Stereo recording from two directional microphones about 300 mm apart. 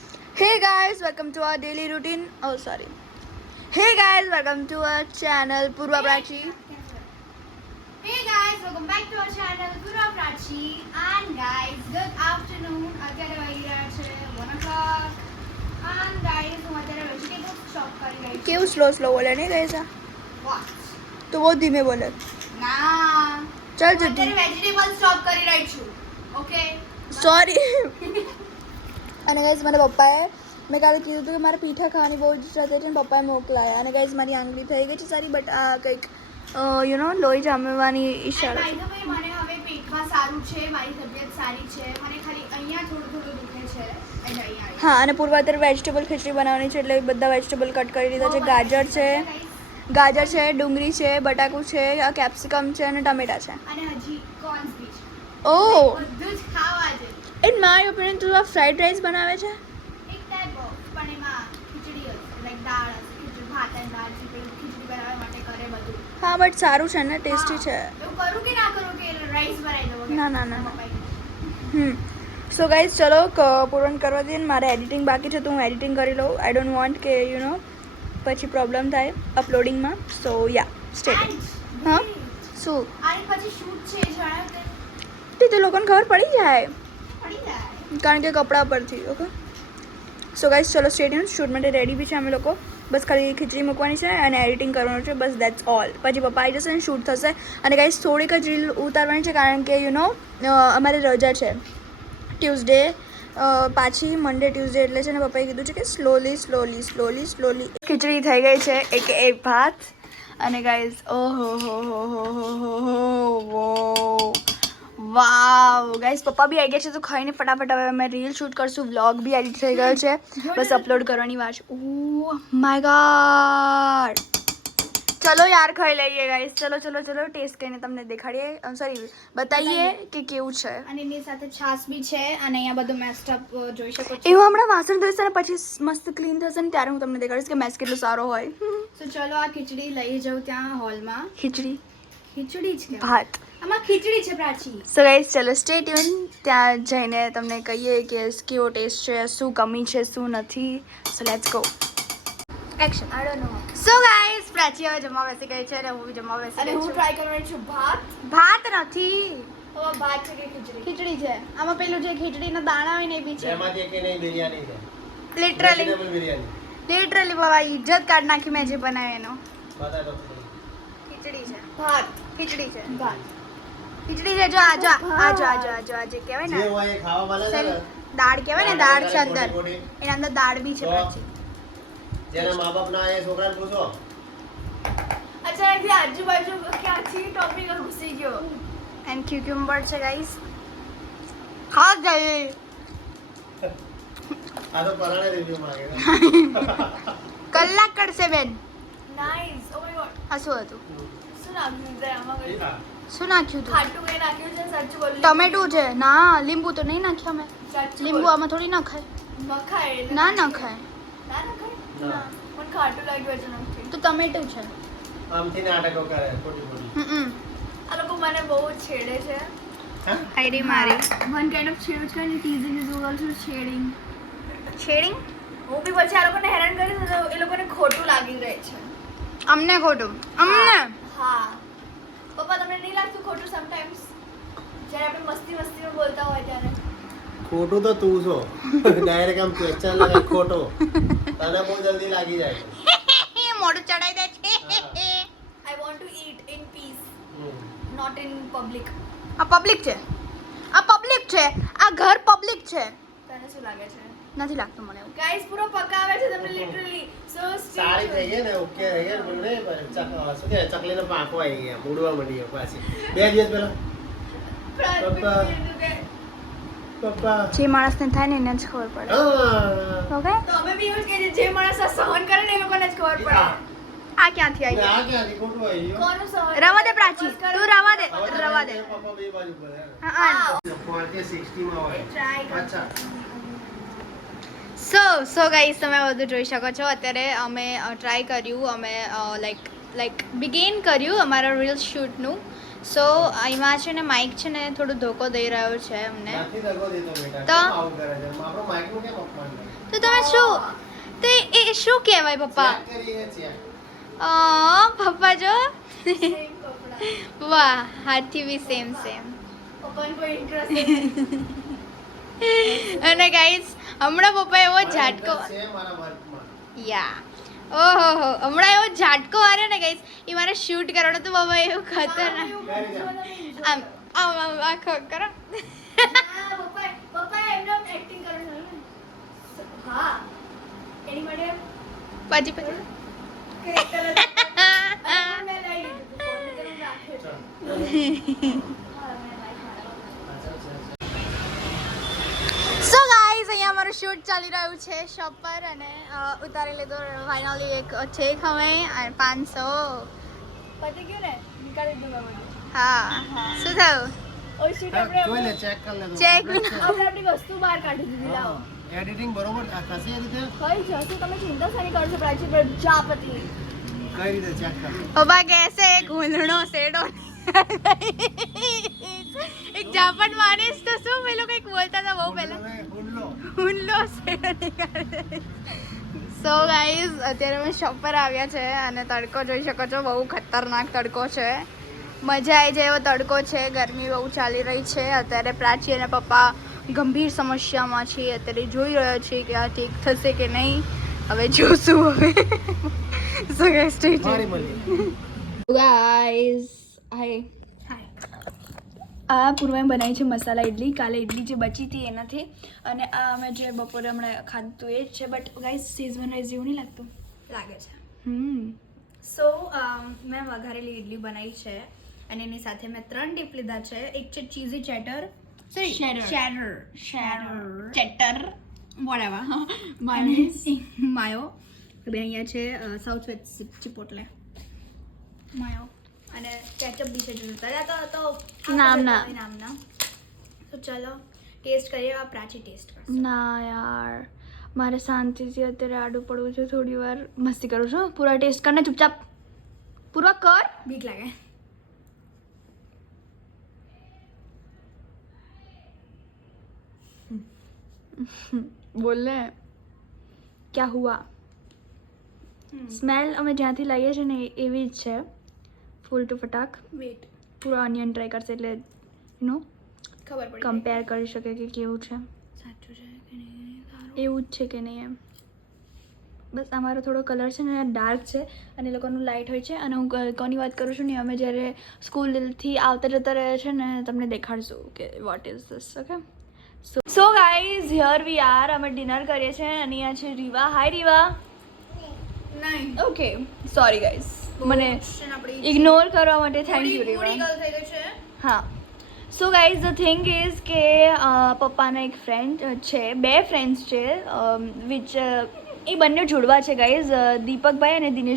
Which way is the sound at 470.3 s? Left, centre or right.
Centre.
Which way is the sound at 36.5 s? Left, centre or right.
Centre.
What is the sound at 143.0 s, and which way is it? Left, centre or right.
Speech, centre.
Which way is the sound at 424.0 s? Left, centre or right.
Left.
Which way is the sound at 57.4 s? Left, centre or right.
Centre.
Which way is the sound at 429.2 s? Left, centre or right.
Centre.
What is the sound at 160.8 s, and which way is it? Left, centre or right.
Speech, centre.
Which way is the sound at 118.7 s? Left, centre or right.
Centre.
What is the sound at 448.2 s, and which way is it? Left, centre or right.
Speech, centre.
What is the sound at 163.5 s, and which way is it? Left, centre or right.
A man's voice, right.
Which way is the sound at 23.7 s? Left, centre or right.
Centre.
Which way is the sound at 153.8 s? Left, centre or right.
Centre.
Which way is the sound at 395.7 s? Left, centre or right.
Centre.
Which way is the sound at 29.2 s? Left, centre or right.
Centre.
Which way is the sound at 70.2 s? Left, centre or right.
Centre.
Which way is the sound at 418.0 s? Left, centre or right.
Centre.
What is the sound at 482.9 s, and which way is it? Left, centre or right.
A woman's voice, centre.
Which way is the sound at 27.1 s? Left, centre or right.
Centre.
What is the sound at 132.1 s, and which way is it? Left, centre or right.
A woman's voice, right.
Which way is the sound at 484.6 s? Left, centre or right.
Centre.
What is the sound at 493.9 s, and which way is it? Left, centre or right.
Speech, centre.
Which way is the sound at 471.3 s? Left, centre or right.
Centre.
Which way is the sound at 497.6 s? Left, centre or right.
Centre.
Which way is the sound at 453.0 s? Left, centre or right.
Centre.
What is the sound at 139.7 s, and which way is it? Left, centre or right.
A woman's voice, centre.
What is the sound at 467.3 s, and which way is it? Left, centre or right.
A woman's voice, centre.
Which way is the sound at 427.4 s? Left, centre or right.
Centre.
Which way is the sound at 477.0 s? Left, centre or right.
Centre.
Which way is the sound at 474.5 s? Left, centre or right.
Right.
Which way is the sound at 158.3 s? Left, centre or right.
Centre.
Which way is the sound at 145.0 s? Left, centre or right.
Centre.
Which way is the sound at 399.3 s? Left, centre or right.
Centre.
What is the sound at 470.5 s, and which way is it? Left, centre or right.
A woman's voice, centre.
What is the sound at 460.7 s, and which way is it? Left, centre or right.
A woman's voice, centre.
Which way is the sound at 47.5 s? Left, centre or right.
Centre.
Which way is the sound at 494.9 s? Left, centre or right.
Centre.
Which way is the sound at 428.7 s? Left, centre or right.
Centre.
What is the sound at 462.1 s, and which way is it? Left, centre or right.
Speech, right.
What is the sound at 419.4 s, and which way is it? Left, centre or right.
A woman's voice, centre.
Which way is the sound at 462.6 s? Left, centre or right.
Centre.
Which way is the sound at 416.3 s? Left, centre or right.
Centre.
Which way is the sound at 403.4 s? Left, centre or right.
Centre.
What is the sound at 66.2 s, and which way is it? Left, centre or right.
A woman's voice, centre.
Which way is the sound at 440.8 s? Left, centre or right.
Centre.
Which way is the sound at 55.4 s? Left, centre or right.
Centre.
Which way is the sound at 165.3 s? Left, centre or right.
Centre.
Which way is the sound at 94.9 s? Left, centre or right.
Centre.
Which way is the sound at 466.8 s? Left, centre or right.
Right.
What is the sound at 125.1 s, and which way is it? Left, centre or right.
Speech, centre.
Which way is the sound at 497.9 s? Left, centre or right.
Centre.